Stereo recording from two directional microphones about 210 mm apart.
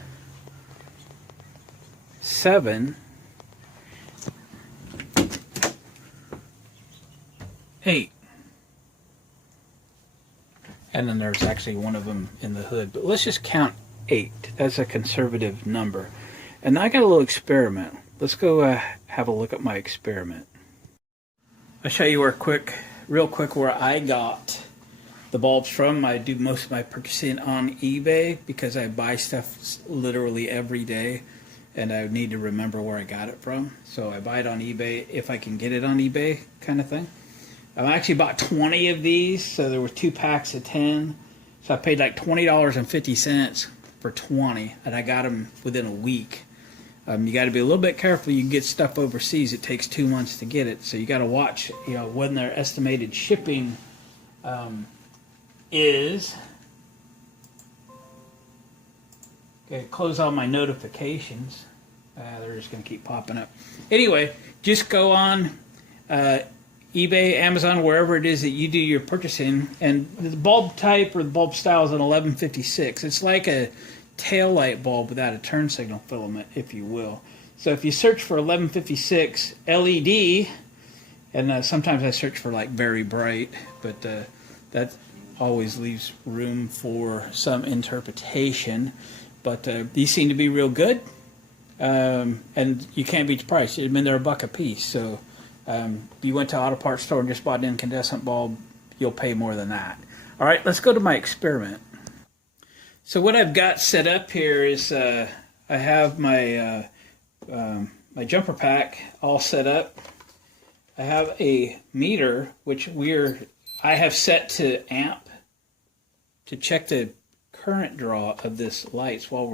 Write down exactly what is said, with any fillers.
seven, eight. And then there's actually one of them in the hood. But let's just count eight. That's a conservative number. And I got a little experiment. Let's go uh, have a look at my experiment. I'll show you where quick, real quick where I got the bulbs from. I do most of my purchasing on eBay because I buy stuff literally every day. And I need to remember where I got it from. So I buy it on eBay if I can get it on eBay, kind of thing. I actually bought twenty of these, so there were two packs of ten. So I paid like twenty dollars and fifty cents for twenty, and I got them within a week. Um, you got to be a little bit careful. You get stuff overseas, it takes two months to get it. So you got to watch, you know, when their estimated shipping um, is. Okay, close all my notifications. Uh, they're just going to keep popping up. Anyway, just go on uh, eBay, Amazon, wherever it is that you do your purchasing, and the bulb type or the bulb style is an eleven fifty-six. It's like a tail light bulb without a turn signal filament, if you will. So if you search for eleven fifty-six L E D, and uh, sometimes I search for like very bright, but uh, that always leaves room for some interpretation. But uh, these seem to be real good, um, and you can't beat the price. I mean, they're a buck a piece. So um, if you went to an auto parts store and just bought an incandescent bulb, you'll pay more than that. All right, let's go to my experiment. So what I've got set up here is uh, I have my uh, um, my jumper pack all set up. I have a meter which we're I have set to amp to check the current draw of this lights while we're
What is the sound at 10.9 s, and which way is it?
Speech, 25° left (ahead or behind).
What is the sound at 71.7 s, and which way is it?
Speech, 40° left (ahead or behind).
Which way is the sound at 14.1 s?
5° left (ahead or behind).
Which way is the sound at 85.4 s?
50° left (ahead or behind).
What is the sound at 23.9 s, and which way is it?
Speech, 25° left (ahead or behind).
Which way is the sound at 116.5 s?
50° left (ahead or behind).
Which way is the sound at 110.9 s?
45° left (ahead or behind).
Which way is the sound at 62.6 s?
45° left (ahead or behind).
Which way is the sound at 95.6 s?
25° left (ahead or behind).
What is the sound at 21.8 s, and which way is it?
Speech, 10° left (ahead or behind).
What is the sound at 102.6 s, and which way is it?
Speech, 40° left (ahead or behind).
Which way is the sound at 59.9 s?
30° left (ahead or behind).